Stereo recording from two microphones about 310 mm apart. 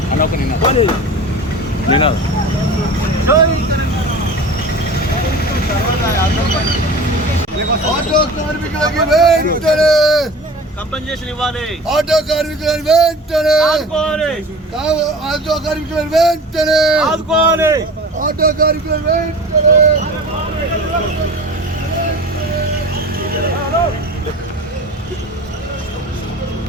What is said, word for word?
అనొక నినాదం నినాదం ఆటో కార్మికులకి వెంటనే కంపెన్సేషన్ ఇవ్వాలి. ఆటో కార్మికులను వెంటనే ఆదుకోవాలి. ఆటో కార్మికులను వెంటనే ఆదుకోవాలి. ఆటో కార్మికులను వెంటనే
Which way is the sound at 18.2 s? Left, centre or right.
Right.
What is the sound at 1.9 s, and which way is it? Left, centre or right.
Speech, centre.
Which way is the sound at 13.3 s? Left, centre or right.
Centre.